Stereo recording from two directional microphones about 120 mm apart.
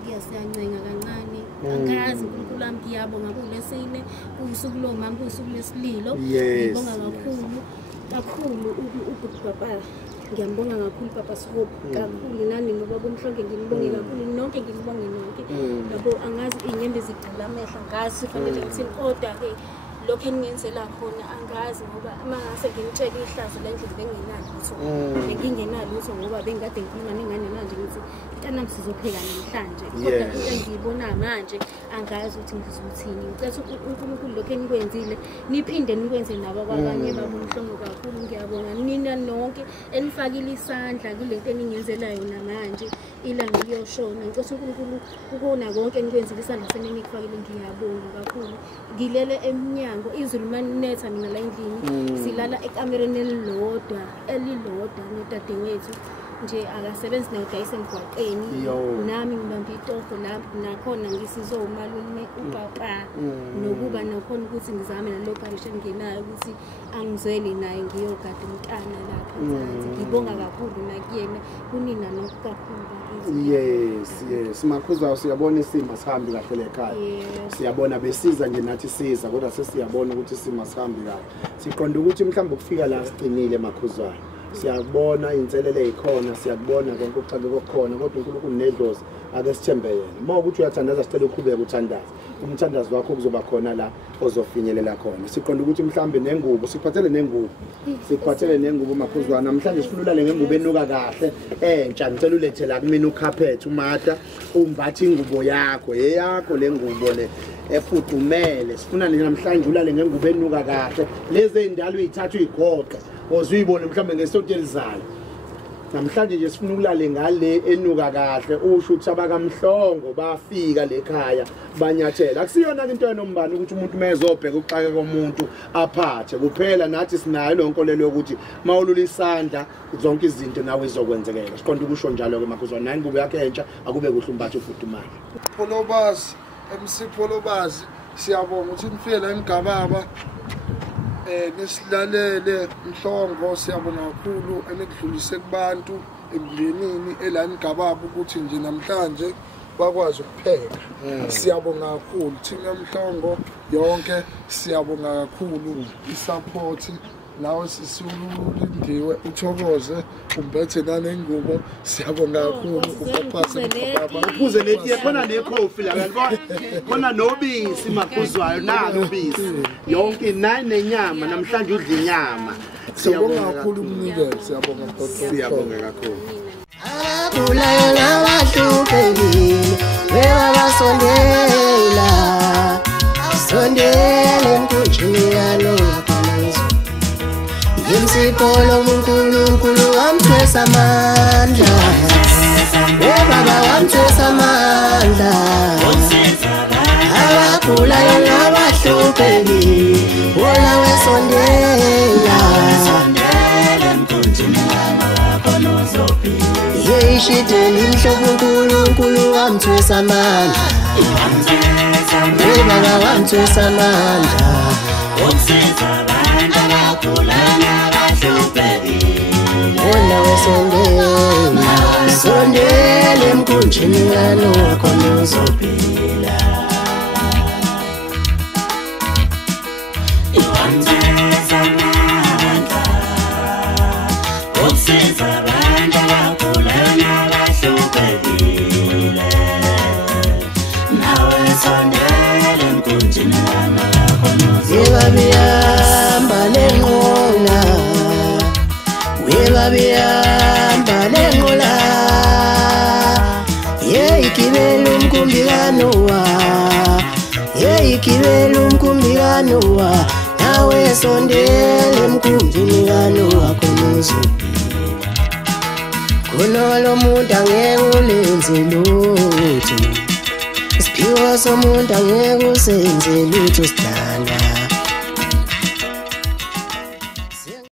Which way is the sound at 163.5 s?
20° left (ahead or behind).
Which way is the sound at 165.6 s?
5° left (ahead or behind).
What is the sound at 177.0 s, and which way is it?
Music, centre (ahead or behind).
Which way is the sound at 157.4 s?
10° right (ahead or behind).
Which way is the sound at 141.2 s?
10° right (ahead or behind).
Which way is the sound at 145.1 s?
10° right (ahead or behind).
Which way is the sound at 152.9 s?
15° right (ahead or behind).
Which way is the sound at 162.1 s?
10° right (ahead or behind).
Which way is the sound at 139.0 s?
10° right (ahead or behind).